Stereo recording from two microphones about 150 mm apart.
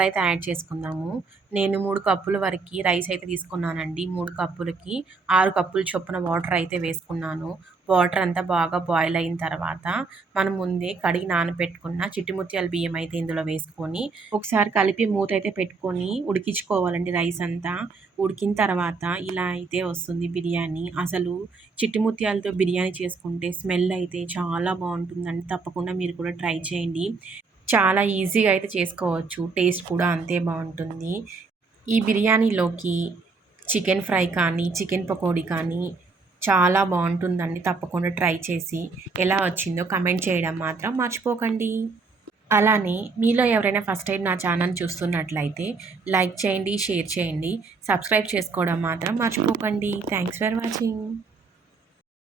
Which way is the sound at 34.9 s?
20° right (ahead or behind).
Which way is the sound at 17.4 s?
10° right (ahead or behind).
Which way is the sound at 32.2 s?
15° right (ahead or behind).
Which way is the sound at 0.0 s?
5° right (ahead or behind).